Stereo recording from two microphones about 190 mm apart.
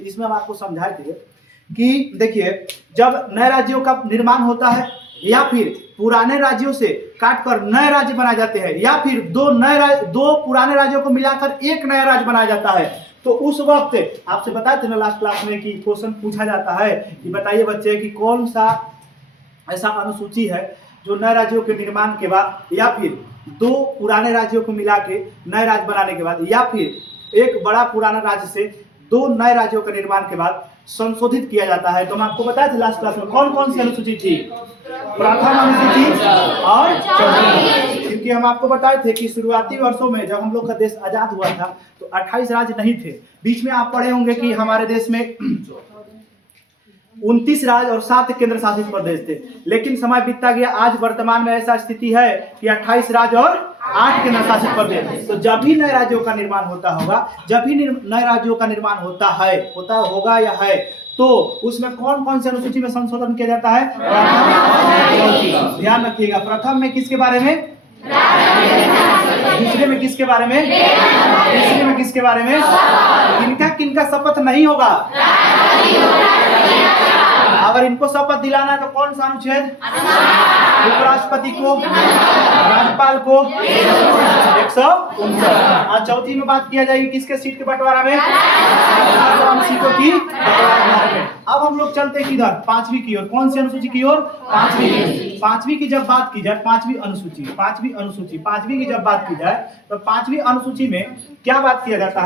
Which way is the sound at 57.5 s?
25° right (ahead or behind).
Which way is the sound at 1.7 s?
15° right (ahead or behind).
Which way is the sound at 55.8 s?
15° right (ahead or behind).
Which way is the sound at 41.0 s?
20° right (ahead or behind).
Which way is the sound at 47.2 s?
15° right (ahead or behind).